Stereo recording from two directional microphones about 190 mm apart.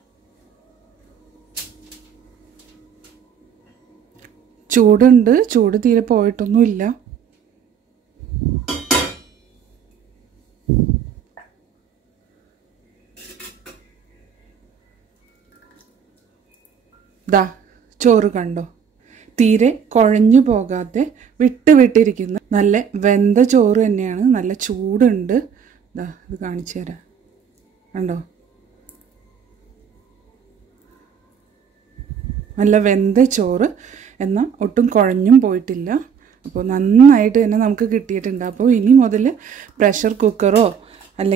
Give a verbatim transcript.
ചൂടുണ്ട്, ചൂട് തീരെ പോയിട്ടൊന്നുമില്ല. ദാ ചോറ് കണ്ടോ, തീരെ കുഴഞ്ഞു പോകാതെ വിട്ട് വിട്ടിരിക്കുന്ന നല്ല വെന്ത ചോറ് തന്നെയാണ്. നല്ല ചൂടുണ്ട്. ദാ ഇത് കാണിച്ചു തരാം, കണ്ടോ, നല്ല വെന്ത ചോറ്, എന്നാൽ ഒട്ടും കുഴഞ്ഞും പോയിട്ടില്ല. അപ്പോൾ നന്നായിട്ട് തന്നെ നമുക്ക് കിട്ടിയിട്ടുണ്ട്. അപ്പോൾ ഇനി മുതൽ പ്രഷർ കുക്കറോ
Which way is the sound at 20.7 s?
40° right (ahead or behind).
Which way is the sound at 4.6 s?
45° right (ahead or behind).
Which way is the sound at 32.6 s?
40° right (ahead or behind).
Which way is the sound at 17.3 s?
45° right (ahead or behind).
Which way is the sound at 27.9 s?
40° right (ahead or behind).